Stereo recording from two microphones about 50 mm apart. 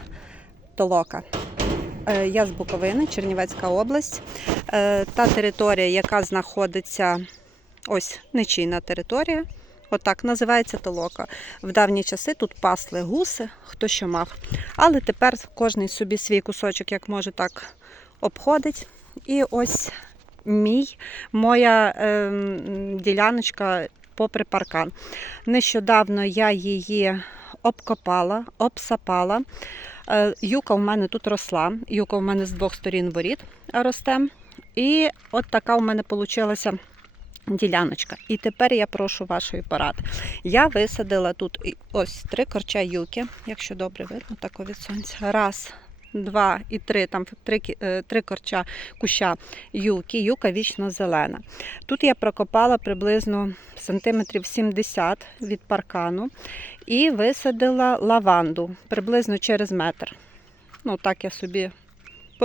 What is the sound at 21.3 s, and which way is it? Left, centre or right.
Speech, centre.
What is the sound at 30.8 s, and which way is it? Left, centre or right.
Speech, left.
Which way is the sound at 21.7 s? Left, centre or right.
Left.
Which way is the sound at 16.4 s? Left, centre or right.
Left.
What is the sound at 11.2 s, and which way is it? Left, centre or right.
Speech, left.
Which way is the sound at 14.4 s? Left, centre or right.
Left.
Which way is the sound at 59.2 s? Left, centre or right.
Left.